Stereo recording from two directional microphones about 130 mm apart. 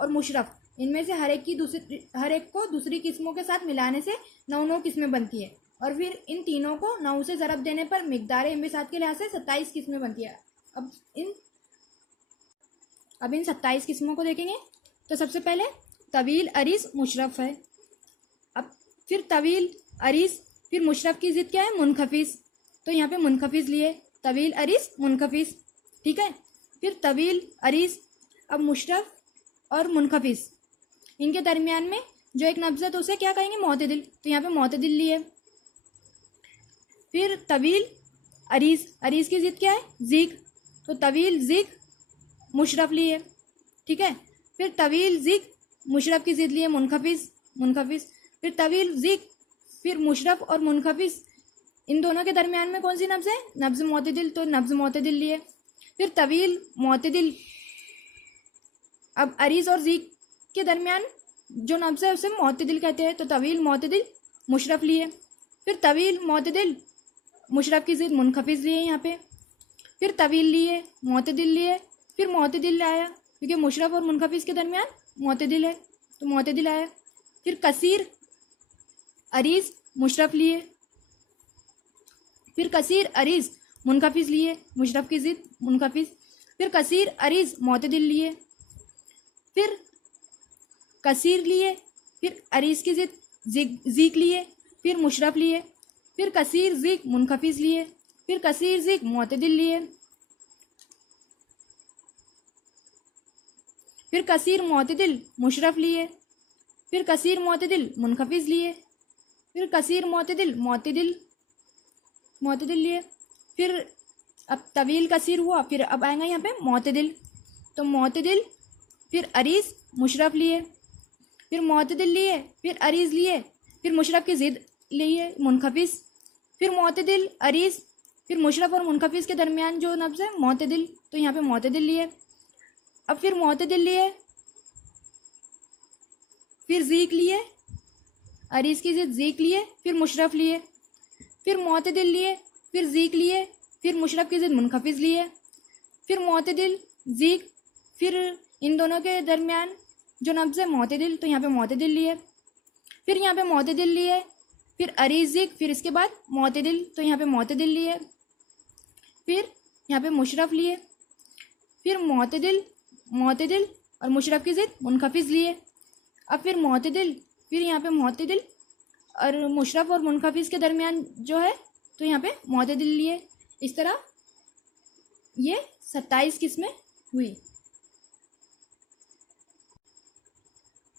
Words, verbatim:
और मुशरफ, इनमें से हर एक की दूसरी हर एक को दूसरी किस्मों के साथ मिलाने से नौ नौ किस्में बनती है और फिर इन तीनों को नौ से ज़रब देने पर मिकदार इंबिसात के लिहाज से सत्ताईस किस्में बनती है। अब इन अब इन सत्ताईस किस्मों को देखेंगे तो सबसे पहले तवील, अरीज़, मुशरफ है। अब फिर तवील, अरीज़, फिर मुशरफ की ज़िद क्या है? मुनखफिस। तो यहाँ पे मुनखफिस लिए, तवील, अरीज़, मुनखफिस, ठीक है। फिर तवील, अरीज़, अब मुशरफ और मुनखफिस, इनके दरमियान में जो एक नब्ज़ है तो उसे क्या कहेंगे? मोतदिल। तो यहाँ पे मोतदिल लिए। फिर तवील, अरीज़, अरीज़ की ज़िद क्या है? ज़िग। तो तवील, ज़िग, मुशरफ लिए, ठीक है। फिर तवील, ज़िग, मुशरफ की ज़िद लिए मुनखफिस, मुनखफिस। फिर तवील, ज़िग, फिर मुशरफ और मुनखफिस, इन दोनों के दरमियान में कौन सी नब्ज़ है? नब्ज़ मोतदिल। तो नब्ज़ मोतदिल लिए। फिर तवील, मोतदिल, अब अरीज़ और ज़िग के दरमियान जो नब्ज़ है उसे मोतदिल कहते हैं। तो तवील, मोतदिल, मुशरफ लिए। फिर तवील, मोतदिल, मुशरफ की ज़िद मुनखफिस लिए यहाँ पे। फिर तवील लिए, मोतदिल लिए, फिर मोतदिल आया क्योंकि मुशरफ और मुनखफिस के दरमियान मोतदिल है तो मोतदिल आया। फिर कसीर, अरीज़, मुशरफ लिए। फिर कसीर, अरीज़, मुनखफिस लिए, मुशरफ की ज़िद मुनखफिस। फिर कसीर, अरीज़, मोतदिल लिए। फिर कसीर लिए, फिर अरीज़ की ज़िद ज़िग ज़िग लिए, फिर मुशरफ लिए। फिर कसीर, ज़िग, मुनखफिस लिए। फिर कसीर, ज़िग, मोतदिल लिए। फिर कसीर, मोतदिल, मुशरफ लिए। फिर कसीर, मोतदिल, मुनखफिस लिए। फिर कसीर, मोतदिल, मोतदिल मोतदिल लिए। फिर अब तवील, कसीर हुआ, फिर अब आएगा यहाँ पे मोतदिल। तो मोतदिल, फिर अरीज़, मुशरफ लिए। फिर मोतदिल लिए, फिर अरीज़ लिए, फिर मुशरफ की ज़िद लिए मुनखफिस। फिर मोतदिल, अरीज़, फिर मुशरफ और मुनखफिस के दरमियान जो नब्ज़ है मोतदिल। तो यहाँ पे मोतदिल लिए। अब फिर मोतदिल लिए, फिर ज़ीक लिए, अरीज़ की ज़िद ज़ीक लिए, फिर मुशरफ लिए। फिर मोतदिल लिए, फिर ज़ीक लिए, फिर मुशरफ की ज़िद मुनखफिस लिए। फिर मोतदिल, ज़ीक, फिर इन दोनों के दरमियान जो नब्ज़ है मोतदिल। तो यहाँ पे मोतदिल लिए। फिर यहाँ पे मोतदिल लिए, फिर अरीज़, ज़ीक, फिर इसके बाद मोतदिल। तो यहाँ पे मोतदिल लिए। फिर यहाँ पे मुशरफ लिए। फिर मोतदिल, मोतदिल और मुशरफ की ज़िद मुनखफिस लिए। अब फिर मोतदिल, फिर यहाँ पे मोतदिल और मुशरफ और मुनखफिस के दरमियान जो है तो यहाँ पे मोतदिल लिए। इस तरह ये सत्ताईस किस्में हुई।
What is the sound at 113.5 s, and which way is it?
A woman's voice, 75° left (ahead or behind).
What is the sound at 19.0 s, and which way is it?
A woman's voice, 85° left.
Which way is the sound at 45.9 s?
75° left (ahead or behind).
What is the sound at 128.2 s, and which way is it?
A woman's voice, 75° left (ahead or behind).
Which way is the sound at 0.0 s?
75° left (ahead or behind).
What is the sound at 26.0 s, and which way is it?
A woman's voice, 75° left (ahead or behind).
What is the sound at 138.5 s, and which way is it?
A woman's voice, 90° left.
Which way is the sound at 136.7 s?
90° left.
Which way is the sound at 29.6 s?
70° left (ahead or behind).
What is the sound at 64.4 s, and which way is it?
A woman's voice, 75° left (ahead or behind).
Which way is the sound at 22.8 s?
85° left.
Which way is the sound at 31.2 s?
80° left.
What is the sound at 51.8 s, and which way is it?
A woman's voice, 75° left (ahead or behind).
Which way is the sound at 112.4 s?
70° left (ahead or behind).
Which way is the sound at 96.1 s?
90° left.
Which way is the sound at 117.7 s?
70° left (ahead or behind).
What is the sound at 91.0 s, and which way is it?
A woman's voice, 85° left.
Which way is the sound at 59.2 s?
80° left.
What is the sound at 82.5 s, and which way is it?
Speech, 80° left.